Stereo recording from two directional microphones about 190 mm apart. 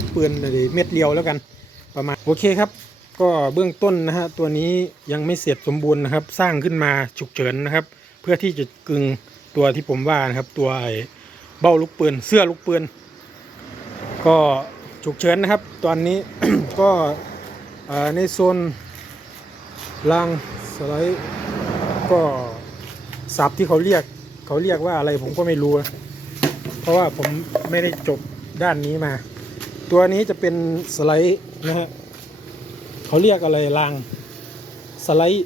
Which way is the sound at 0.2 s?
15° left (ahead or behind).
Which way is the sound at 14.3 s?
5° left (ahead or behind).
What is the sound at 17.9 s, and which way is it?
Speech, 5° left (ahead or behind).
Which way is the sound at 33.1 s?
35° left (ahead or behind).